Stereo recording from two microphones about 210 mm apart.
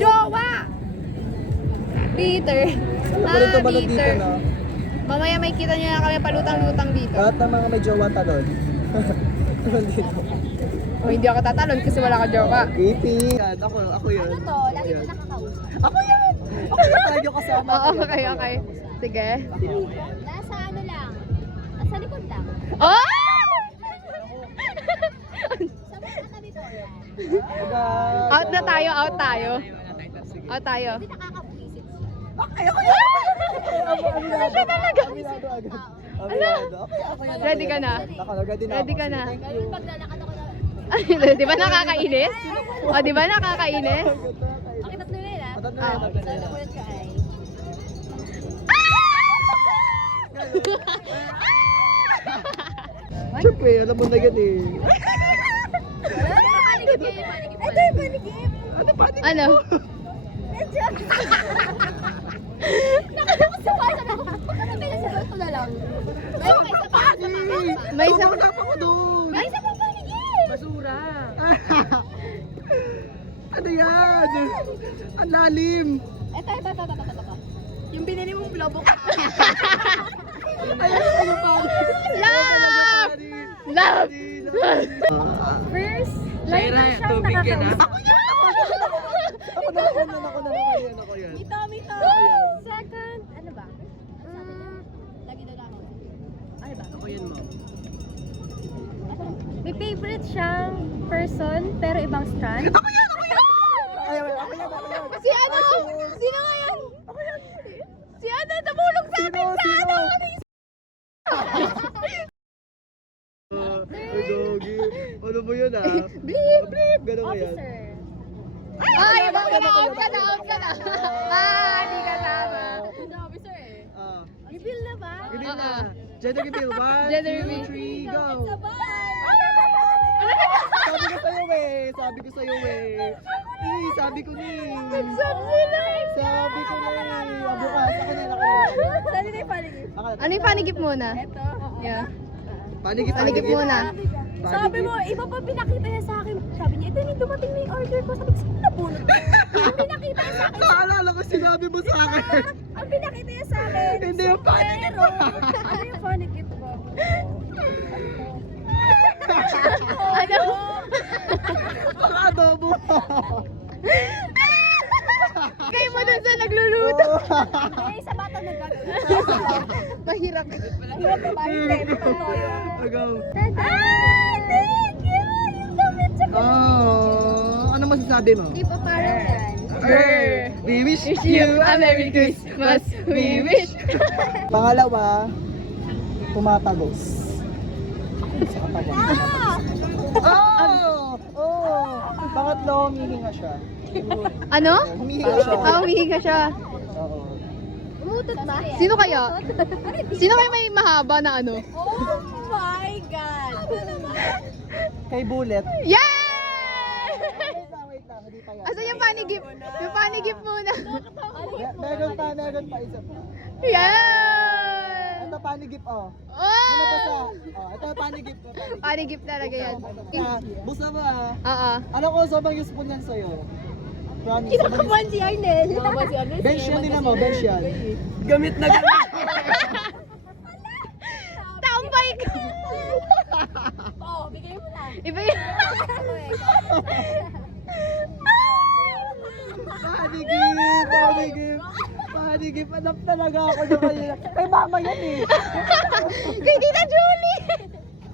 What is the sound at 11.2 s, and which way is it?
Speech, centre (ahead or behind).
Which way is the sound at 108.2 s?
5° right (ahead or behind).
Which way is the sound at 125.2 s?
40° right (ahead or behind).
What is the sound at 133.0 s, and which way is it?
Speech, 5° right (ahead or behind).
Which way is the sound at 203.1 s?
30° left (ahead or behind).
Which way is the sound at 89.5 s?
15° right (ahead or behind).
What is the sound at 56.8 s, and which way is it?
Vehicle, 50° right (ahead or behind).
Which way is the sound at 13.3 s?
50° right (ahead or behind).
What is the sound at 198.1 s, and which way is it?
Speech, 40° left (ahead or behind).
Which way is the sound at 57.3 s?
45° right (ahead or behind).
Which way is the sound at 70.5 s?
50° right (ahead or behind).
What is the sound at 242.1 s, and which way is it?
Speech, 40° right (ahead or behind).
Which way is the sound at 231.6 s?
10° right (ahead or behind).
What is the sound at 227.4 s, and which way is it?
Speech, 35° right (ahead or behind).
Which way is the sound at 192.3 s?
15° right (ahead or behind).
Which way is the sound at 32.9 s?
5° right (ahead or behind).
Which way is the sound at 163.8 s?
10° right (ahead or behind).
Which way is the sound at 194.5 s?
10° right (ahead or behind).